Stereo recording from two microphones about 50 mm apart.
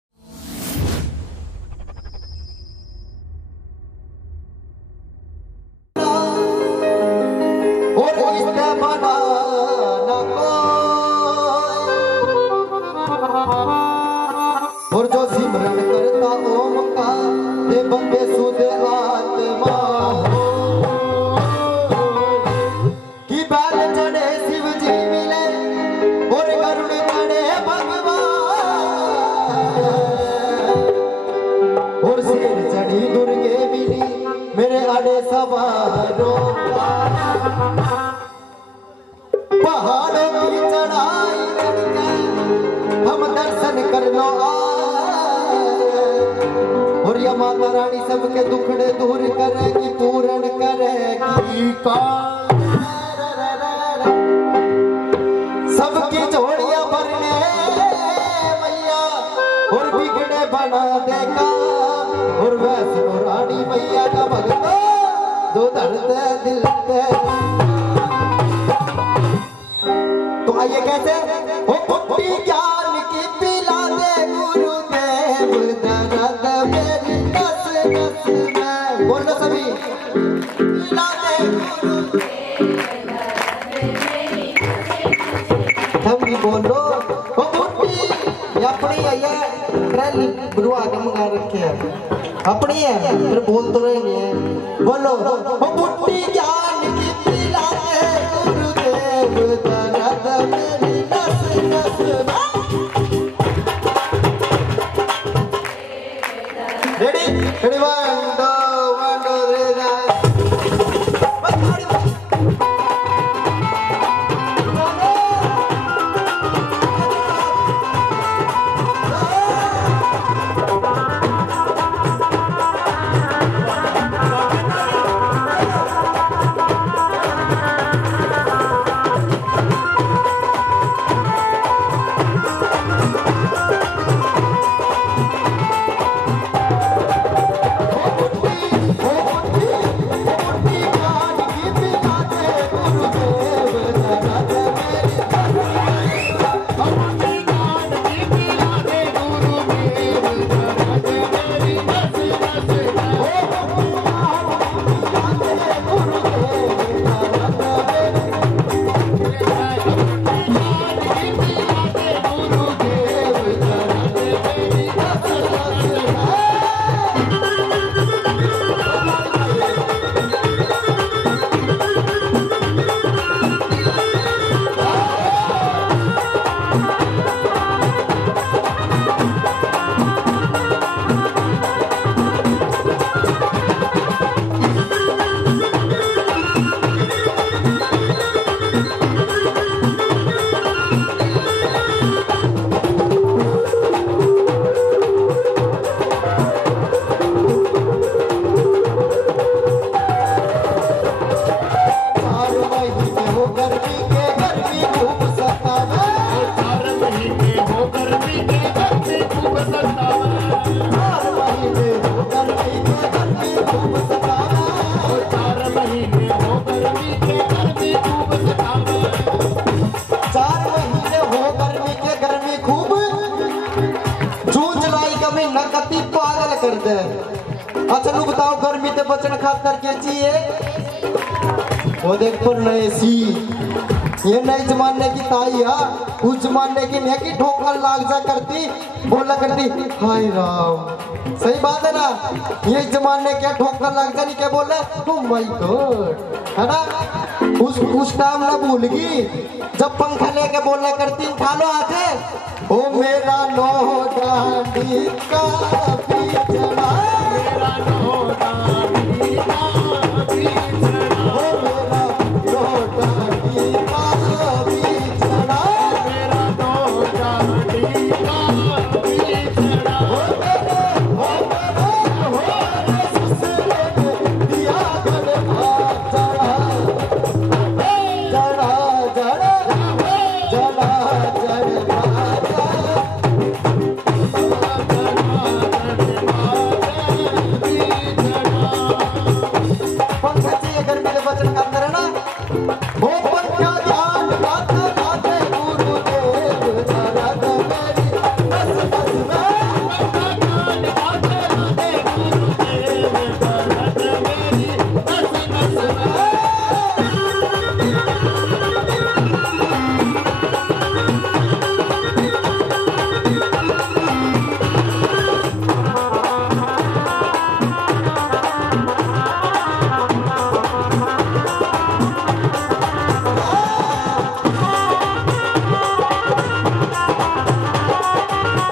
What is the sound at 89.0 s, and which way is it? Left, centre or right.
Music, left.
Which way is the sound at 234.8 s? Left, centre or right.
Right.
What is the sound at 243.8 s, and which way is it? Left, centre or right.
A man's voice, left.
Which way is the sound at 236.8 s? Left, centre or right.
Right.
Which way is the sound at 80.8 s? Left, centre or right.
Left.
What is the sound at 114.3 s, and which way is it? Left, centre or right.
Music, right.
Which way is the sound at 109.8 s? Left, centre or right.
Right.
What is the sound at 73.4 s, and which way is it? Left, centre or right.
Music, left.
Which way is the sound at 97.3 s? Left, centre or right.
Right.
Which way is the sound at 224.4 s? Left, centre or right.
Right.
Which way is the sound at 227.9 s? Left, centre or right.
Right.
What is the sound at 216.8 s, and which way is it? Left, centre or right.
Music, right.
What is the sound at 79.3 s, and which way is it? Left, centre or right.
Music, left.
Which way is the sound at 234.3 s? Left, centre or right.
Right.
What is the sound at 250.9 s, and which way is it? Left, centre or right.
A man's voice, centre.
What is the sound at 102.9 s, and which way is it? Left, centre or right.
Music, right.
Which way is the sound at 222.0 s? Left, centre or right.
Right.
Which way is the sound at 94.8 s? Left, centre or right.
Left.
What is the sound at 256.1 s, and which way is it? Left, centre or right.
Music, right.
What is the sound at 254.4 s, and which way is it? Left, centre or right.
A man's voice, left.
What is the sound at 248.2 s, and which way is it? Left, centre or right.
A man's voice, right.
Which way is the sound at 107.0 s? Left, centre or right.
Right.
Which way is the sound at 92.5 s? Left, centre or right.
Right.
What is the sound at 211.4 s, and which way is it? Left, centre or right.
Music, right.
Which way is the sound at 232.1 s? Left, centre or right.
Right.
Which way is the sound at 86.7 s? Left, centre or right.
Left.